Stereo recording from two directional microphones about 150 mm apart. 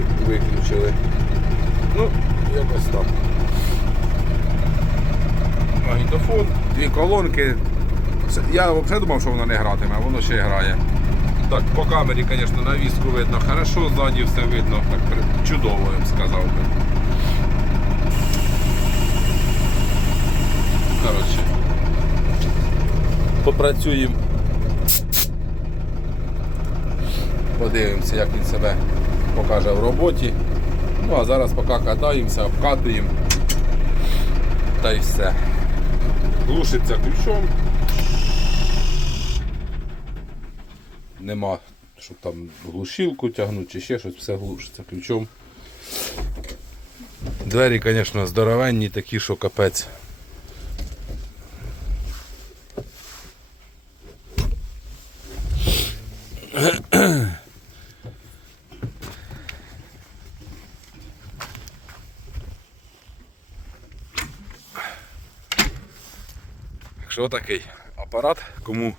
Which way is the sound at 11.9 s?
5° left (ahead or behind).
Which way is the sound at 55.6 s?
60° left (ahead or behind).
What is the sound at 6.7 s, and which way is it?
Speech, 25° left (ahead or behind).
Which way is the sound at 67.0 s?
10° left (ahead or behind).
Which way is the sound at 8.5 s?
20° left (ahead or behind).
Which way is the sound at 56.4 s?
50° left (ahead or behind).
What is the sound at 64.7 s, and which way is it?
Dog, 10° left (ahead or behind).